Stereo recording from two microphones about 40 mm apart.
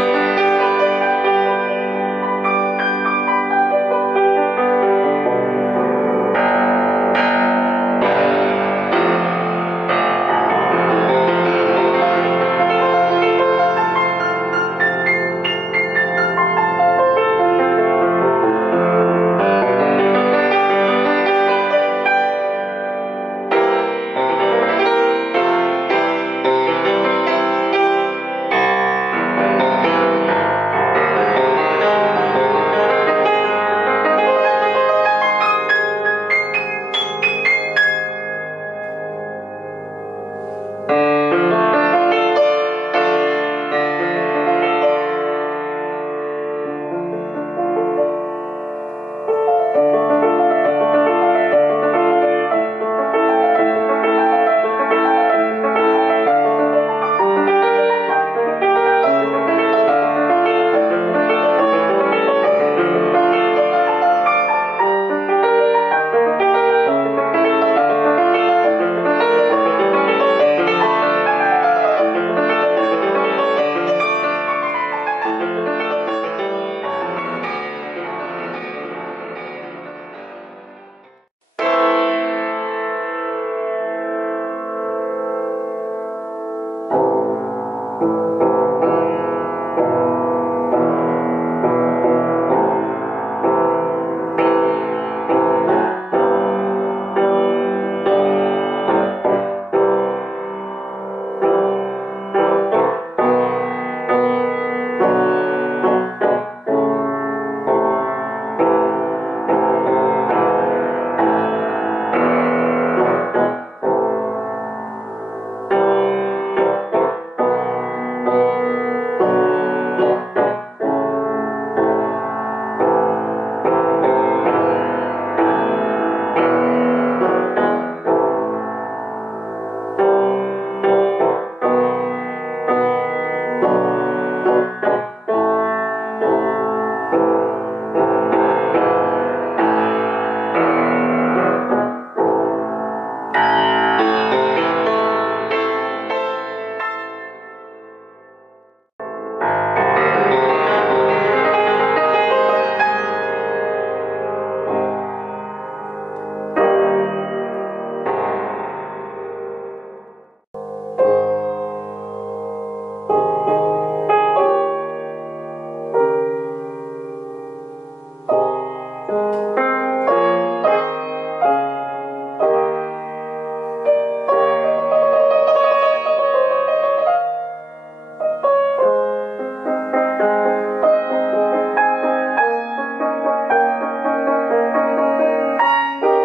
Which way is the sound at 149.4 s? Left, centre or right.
Centre.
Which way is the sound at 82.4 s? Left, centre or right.
Centre.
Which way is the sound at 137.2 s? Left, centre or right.
Centre.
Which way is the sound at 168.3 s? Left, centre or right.
Right.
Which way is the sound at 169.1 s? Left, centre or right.
Centre.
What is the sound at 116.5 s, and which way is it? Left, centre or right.
Music, centre.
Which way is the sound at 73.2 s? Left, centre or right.
Centre.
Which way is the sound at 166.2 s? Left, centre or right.
Centre.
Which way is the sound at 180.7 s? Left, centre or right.
Centre.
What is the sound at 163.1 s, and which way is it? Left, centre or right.
Music, centre.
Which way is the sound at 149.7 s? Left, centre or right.
Centre.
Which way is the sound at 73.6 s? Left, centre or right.
Centre.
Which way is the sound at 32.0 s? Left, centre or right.
Centre.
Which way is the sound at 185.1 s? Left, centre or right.
Centre.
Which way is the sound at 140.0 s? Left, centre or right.
Centre.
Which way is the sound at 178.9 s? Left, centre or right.
Centre.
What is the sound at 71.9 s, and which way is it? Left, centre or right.
Music, centre.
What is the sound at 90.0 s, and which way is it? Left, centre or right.
Music, centre.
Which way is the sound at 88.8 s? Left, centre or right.
Centre.